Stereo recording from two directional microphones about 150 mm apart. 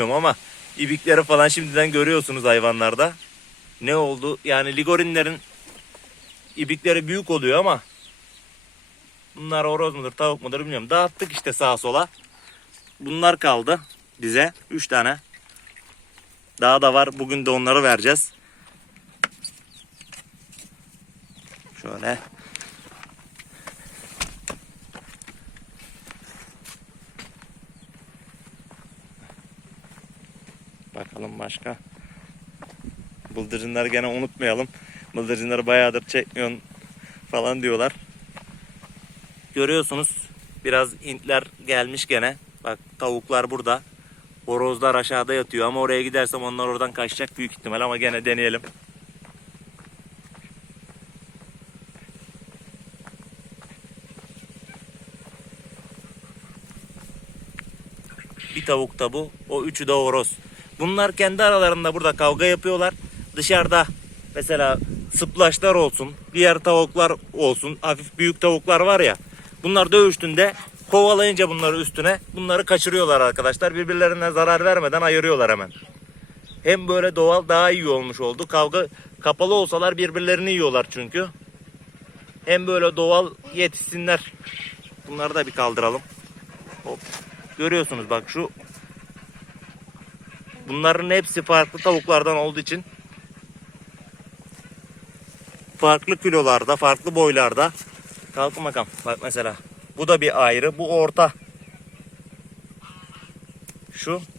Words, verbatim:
ama ibikleri falan şimdiden görüyorsunuz hayvanlarda. Ne oldu? Yani ligorinlerin ibikleri büyük oluyor ama bunlar horoz mudur, tavuk mudur bilmiyorum. Dağıttık işte sağa sola. Bunlar kaldı bize. üç tane. Daha da var. Bugün de onları vereceğiz. Şöyle. Bakalım başka. Bıldırcınları gene unutmayalım. Bıldırcınları bayağıdır çekmiyorsun falan diyorlar. Görüyorsunuz biraz intler gelmiş gene. Bak tavuklar burada. Horozlar aşağıda yatıyor ama oraya gidersem onlar oradan kaçacak büyük ihtimal ama gene deneyelim. Bir tavuk da bu. O üçü de horoz. Bunlar kendi aralarında burada kavga yapıyorlar. Dışarıda mesela sıplaşlar olsun, diğer tavuklar olsun, hafif büyük tavuklar var ya. Bunlar dövüştüğünde kovalayınca bunları üstüne bunları kaçırıyorlar arkadaşlar. Birbirlerine zarar vermeden ayırıyorlar hemen. Hem böyle doğal daha iyi olmuş oldu. Kavga kapalı olsalar birbirlerini yiyorlar çünkü. Hem böyle doğal yetişsinler. Bunları da bir kaldıralım. Hop. Görüyorsunuz bak şu. Bunların hepsi farklı tavuklardan olduğu için farklı kilolarda, farklı boylarda. Kalkın bakalım. Bak mesela. Bu da bir ayrı. Bu orta. Şu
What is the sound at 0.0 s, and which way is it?
Speech, centre (ahead or behind).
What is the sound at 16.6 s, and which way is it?
Speech, 20° right (ahead or behind).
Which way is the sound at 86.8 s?
Centre (ahead or behind).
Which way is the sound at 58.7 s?
5° right (ahead or behind).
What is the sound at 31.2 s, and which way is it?
Speech, 10° right (ahead or behind).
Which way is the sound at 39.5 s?
5° right (ahead or behind).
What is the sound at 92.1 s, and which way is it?
Speech, 10° right (ahead or behind).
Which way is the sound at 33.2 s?
Centre (ahead or behind).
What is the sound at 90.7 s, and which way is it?
Speech, 10° right (ahead or behind).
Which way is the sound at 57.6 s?
15° left (ahead or behind).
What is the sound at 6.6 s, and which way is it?
Speech, centre (ahead or behind).